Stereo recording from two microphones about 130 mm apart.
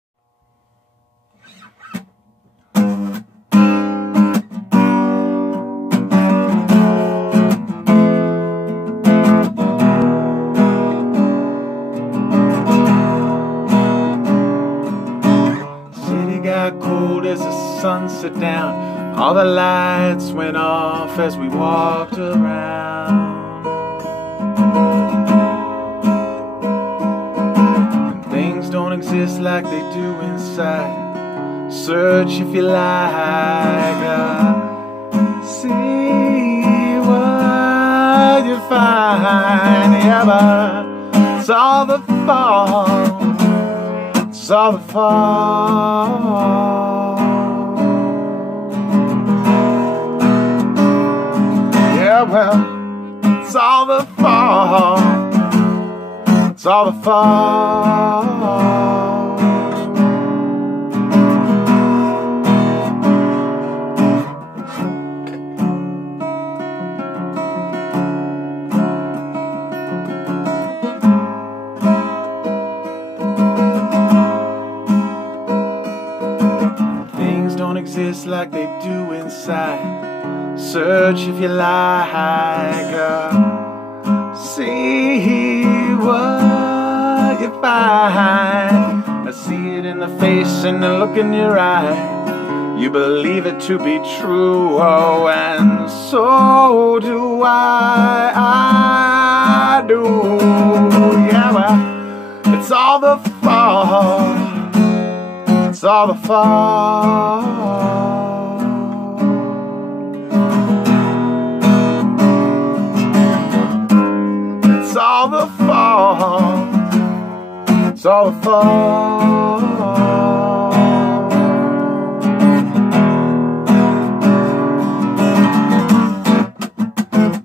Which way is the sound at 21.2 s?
5° right (ahead or behind).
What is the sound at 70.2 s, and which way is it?
Music, 20° right (ahead or behind).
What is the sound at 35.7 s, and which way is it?
Music, 5° right (ahead or behind).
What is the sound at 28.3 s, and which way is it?
Music, centre (ahead or behind).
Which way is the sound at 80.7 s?
5° right (ahead or behind).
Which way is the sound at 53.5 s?
Centre (ahead or behind).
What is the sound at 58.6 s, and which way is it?
Music, 20° right (ahead or behind).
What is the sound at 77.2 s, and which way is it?
Music, centre (ahead or behind).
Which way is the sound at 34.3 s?
15° right (ahead or behind).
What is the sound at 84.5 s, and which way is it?
Music, 5° right (ahead or behind).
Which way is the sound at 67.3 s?
20° right (ahead or behind).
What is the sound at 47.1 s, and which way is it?
Music, 20° right (ahead or behind).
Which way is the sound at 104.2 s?
20° right (ahead or behind).